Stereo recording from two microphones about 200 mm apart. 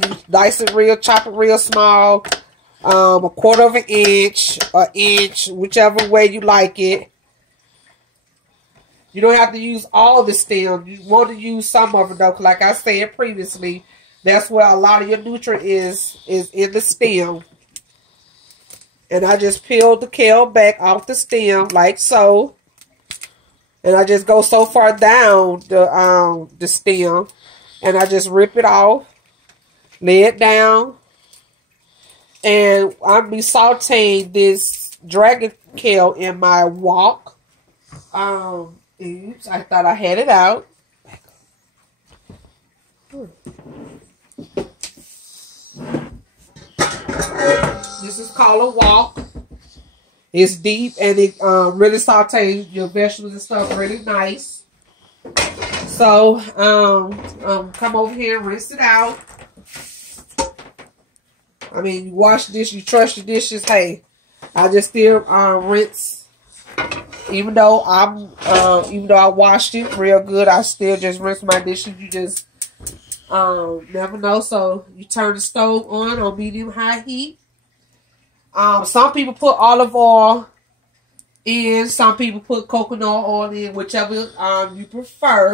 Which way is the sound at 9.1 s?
35° right (ahead or behind).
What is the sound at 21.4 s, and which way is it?
Speech, 65° right (ahead or behind).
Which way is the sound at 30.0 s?
35° right (ahead or behind).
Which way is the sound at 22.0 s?
40° right (ahead or behind).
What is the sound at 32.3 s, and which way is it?
Speech, 35° right (ahead or behind).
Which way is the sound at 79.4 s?
10° right (ahead or behind).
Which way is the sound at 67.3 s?
25° right (ahead or behind).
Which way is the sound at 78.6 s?
40° right (ahead or behind).